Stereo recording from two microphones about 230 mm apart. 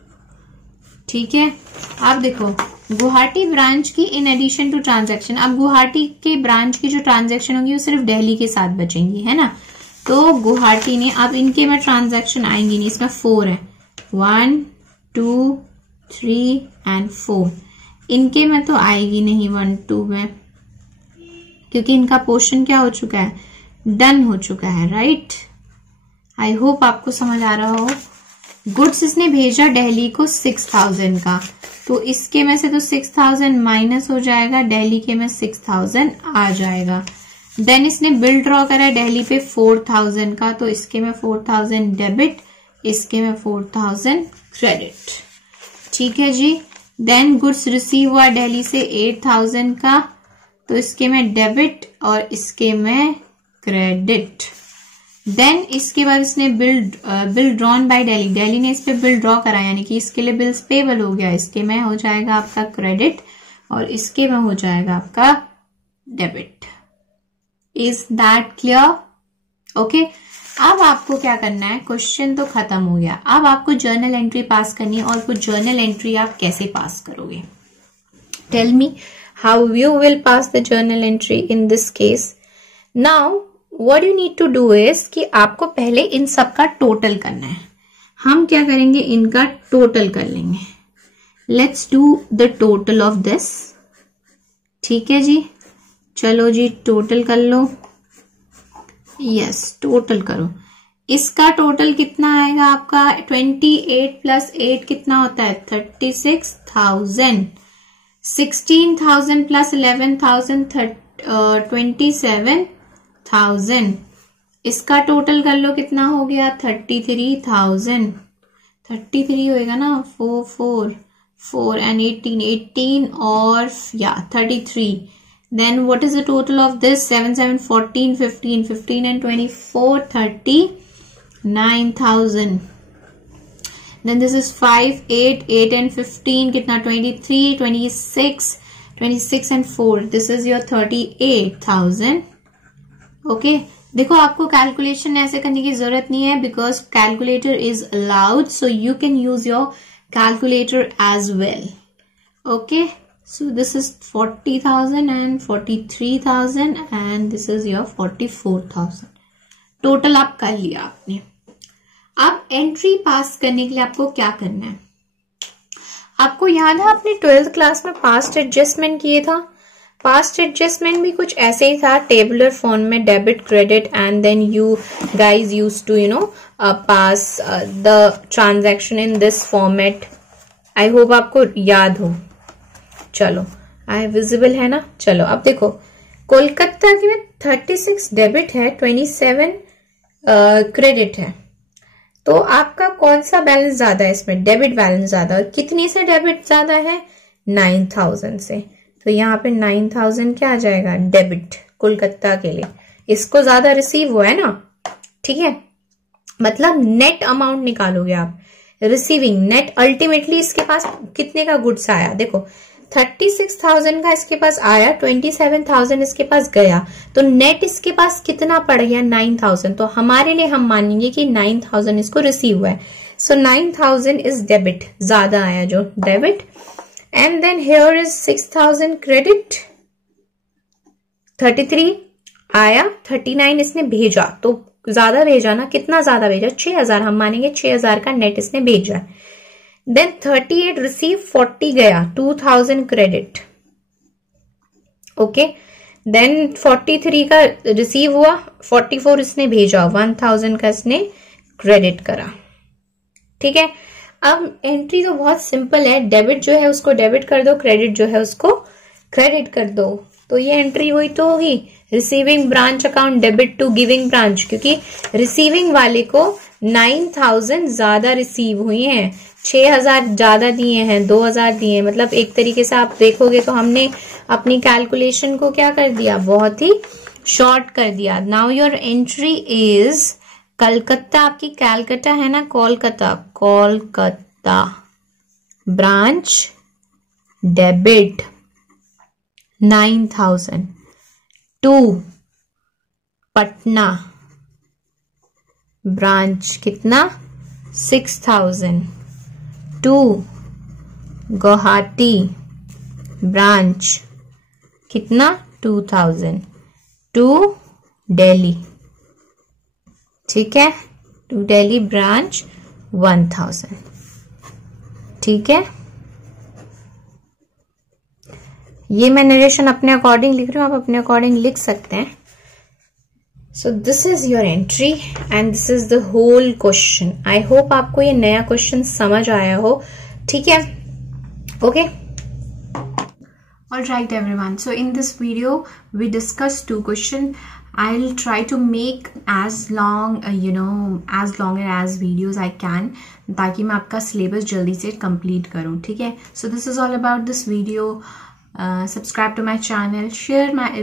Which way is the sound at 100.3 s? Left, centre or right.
Right.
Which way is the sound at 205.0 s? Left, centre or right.
Centre.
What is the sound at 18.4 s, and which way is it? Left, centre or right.
Speech, centre.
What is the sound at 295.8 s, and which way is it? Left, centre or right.
Speech, centre.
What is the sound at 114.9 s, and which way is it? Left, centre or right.
A woman's voice, centre.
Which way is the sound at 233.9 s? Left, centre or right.
Centre.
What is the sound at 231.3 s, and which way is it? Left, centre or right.
A woman's voice, centre.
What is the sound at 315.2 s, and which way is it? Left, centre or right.
A woman's voice, centre.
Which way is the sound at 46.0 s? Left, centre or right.
Right.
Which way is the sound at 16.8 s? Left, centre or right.
Right.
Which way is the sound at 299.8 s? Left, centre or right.
Centre.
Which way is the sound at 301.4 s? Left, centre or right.
Centre.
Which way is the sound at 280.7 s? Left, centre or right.
Right.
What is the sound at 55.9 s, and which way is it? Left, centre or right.
Speech, centre.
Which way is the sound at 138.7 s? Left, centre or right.
Centre.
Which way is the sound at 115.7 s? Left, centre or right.
Right.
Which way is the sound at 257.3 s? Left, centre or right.
Centre.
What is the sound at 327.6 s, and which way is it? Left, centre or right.
A woman's voice, centre.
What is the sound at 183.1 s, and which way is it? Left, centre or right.
Speech, centre.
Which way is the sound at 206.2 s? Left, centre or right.
Centre.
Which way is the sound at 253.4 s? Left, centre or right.
Centre.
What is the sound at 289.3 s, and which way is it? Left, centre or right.
A woman's voice, right.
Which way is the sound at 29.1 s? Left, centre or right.
Centre.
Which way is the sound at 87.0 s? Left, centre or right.
Centre.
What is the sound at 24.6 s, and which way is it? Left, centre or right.
Speech, centre.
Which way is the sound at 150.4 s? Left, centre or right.
Centre.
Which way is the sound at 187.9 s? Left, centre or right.
Centre.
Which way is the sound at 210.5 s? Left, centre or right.
Centre.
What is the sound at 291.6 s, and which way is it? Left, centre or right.
Speech, centre.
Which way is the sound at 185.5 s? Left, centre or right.
Right.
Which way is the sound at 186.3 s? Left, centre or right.
Centre.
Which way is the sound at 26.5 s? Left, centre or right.
Right.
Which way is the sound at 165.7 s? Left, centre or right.
Right.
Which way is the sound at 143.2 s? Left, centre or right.
Centre.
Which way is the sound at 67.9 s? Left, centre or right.
Right.